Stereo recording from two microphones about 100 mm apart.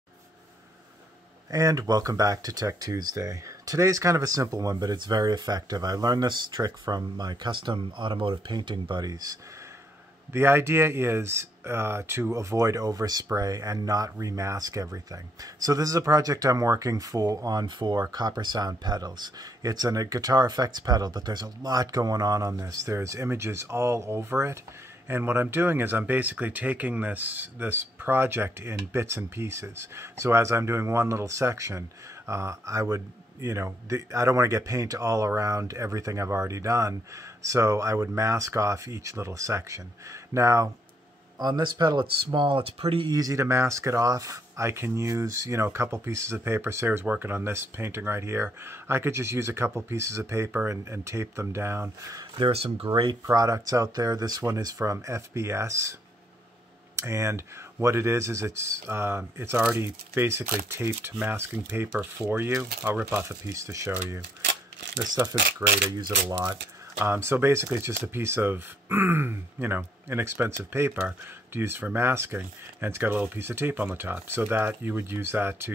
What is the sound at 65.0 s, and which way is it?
Speech, 40° right (ahead or behind).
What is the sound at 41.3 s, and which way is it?
Speech, 45° right (ahead or behind).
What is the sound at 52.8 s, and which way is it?
Speech, 55° right (ahead or behind).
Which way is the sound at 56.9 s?
30° right (ahead or behind).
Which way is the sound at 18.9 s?
40° right (ahead or behind).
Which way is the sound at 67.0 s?
25° right (ahead or behind).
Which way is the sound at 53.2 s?
35° right (ahead or behind).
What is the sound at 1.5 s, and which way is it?
Speech, 35° right (ahead or behind).